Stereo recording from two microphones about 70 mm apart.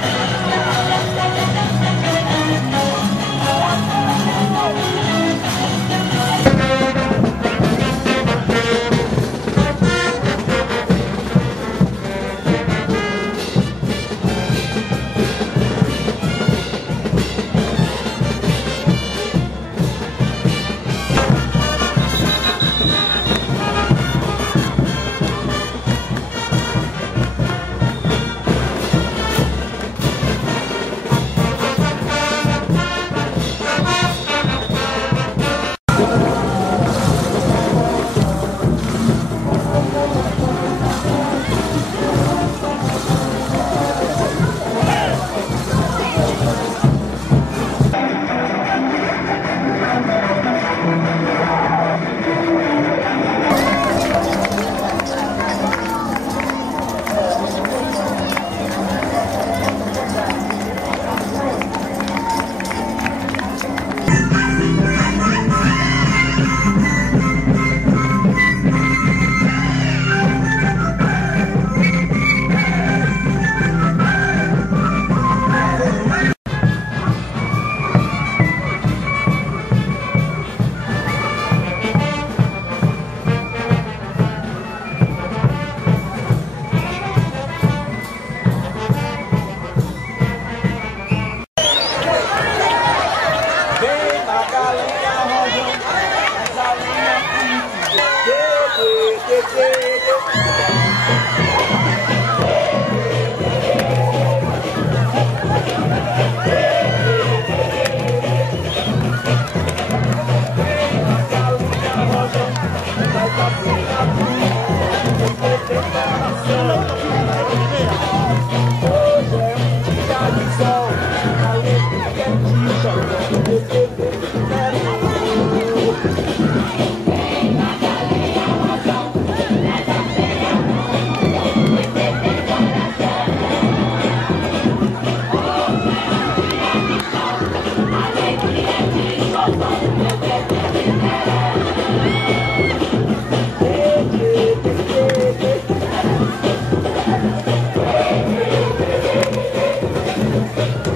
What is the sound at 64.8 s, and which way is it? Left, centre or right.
Music, right.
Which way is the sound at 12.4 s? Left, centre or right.
Centre.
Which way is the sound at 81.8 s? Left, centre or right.
Centre.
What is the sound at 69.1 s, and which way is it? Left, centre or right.
Music, right.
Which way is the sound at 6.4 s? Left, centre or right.
Centre.